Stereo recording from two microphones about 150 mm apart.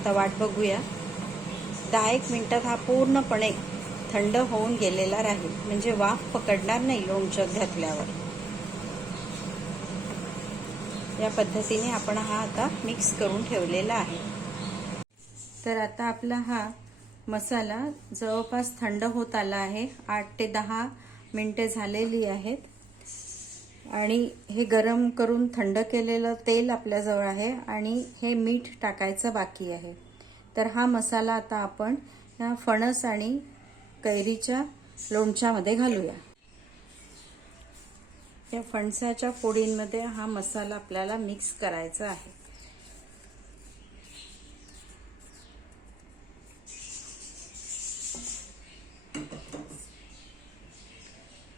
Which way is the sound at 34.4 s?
30° right (ahead or behind).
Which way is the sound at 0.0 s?
Centre (ahead or behind).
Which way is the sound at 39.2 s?
30° right (ahead or behind).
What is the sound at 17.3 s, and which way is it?
A woman's voice, 15° right (ahead or behind).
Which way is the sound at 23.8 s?
40° right (ahead or behind).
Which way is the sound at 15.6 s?
15° right (ahead or behind).